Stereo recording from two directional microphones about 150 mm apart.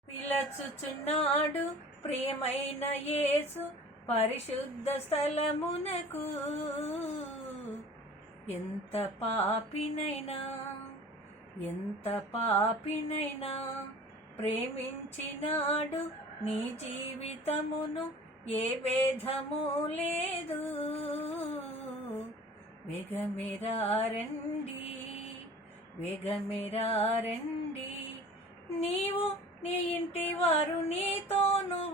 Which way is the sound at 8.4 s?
45° left (ahead or behind).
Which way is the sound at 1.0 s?
40° left (ahead or behind).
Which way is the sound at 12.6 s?
45° left (ahead or behind).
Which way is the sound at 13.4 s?
40° left (ahead or behind).